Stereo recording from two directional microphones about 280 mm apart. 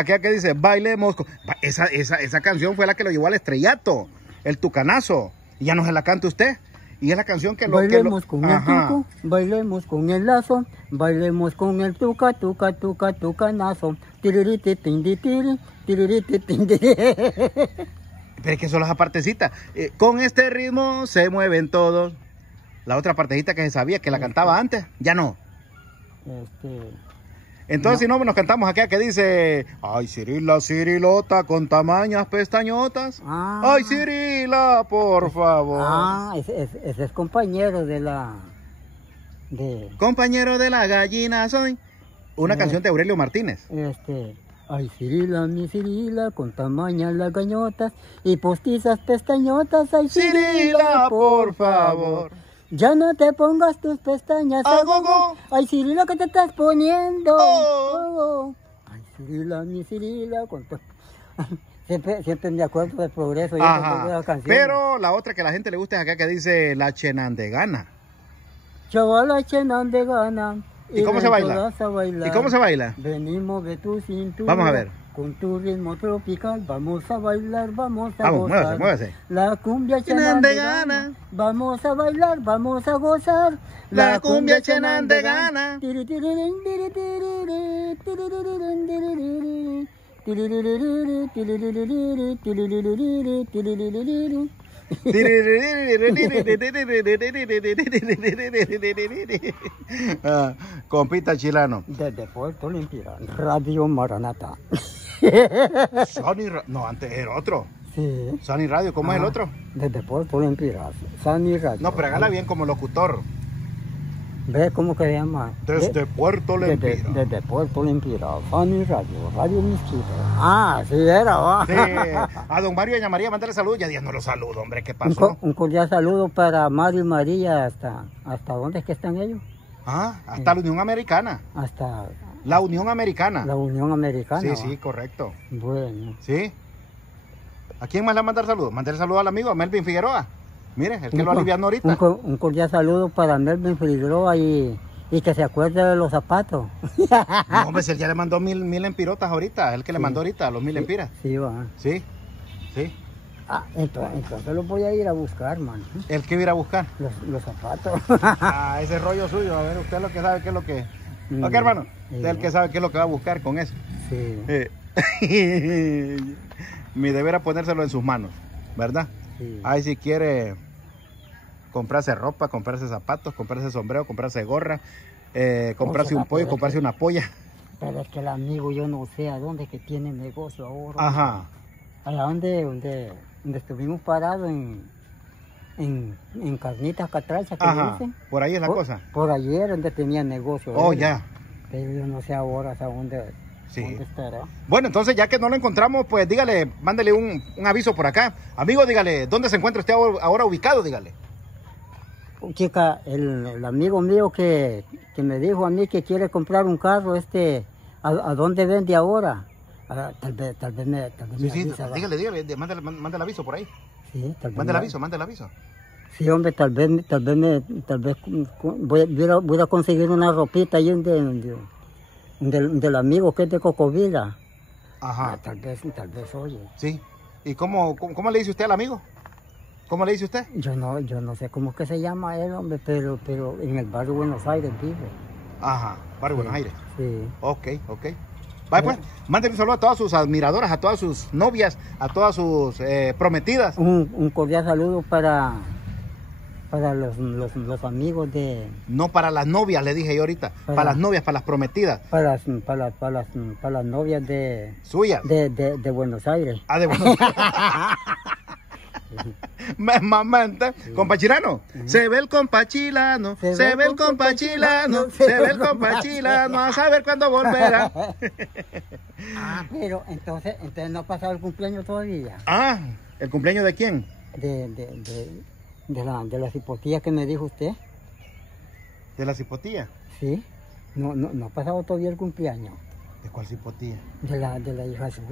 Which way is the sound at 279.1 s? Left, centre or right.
Centre.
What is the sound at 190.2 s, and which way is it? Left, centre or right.
Speech, centre.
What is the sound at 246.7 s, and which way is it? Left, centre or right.
Speech, centre.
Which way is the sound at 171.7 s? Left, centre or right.
Centre.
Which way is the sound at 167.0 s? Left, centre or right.
Centre.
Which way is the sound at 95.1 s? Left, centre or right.
Centre.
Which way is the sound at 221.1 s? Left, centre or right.
Centre.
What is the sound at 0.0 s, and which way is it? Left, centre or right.
A man's voice, centre.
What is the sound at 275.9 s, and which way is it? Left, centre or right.
Speech, centre.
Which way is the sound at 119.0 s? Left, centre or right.
Centre.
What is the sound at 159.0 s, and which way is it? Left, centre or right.
Speech, right.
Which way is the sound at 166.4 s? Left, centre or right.
Centre.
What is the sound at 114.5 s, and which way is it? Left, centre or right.
Speech, centre.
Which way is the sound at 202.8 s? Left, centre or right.
Centre.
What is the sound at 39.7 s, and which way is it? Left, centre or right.
A man's voice, centre.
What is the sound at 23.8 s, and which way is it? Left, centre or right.
A man's voice, centre.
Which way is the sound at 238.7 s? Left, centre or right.
Centre.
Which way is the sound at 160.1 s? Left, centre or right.
Centre.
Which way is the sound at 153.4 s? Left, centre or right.
Centre.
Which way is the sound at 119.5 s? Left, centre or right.
Right.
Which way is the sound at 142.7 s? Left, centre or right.
Centre.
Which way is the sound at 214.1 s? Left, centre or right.
Centre.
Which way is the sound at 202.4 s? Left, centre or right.
Centre.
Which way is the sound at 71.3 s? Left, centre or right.
Centre.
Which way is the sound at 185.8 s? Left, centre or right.
Centre.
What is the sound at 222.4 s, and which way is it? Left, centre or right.
A man's voice, centre.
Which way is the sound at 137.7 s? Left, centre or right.
Centre.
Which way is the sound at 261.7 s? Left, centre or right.
Centre.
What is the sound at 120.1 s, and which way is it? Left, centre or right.
Speech, centre.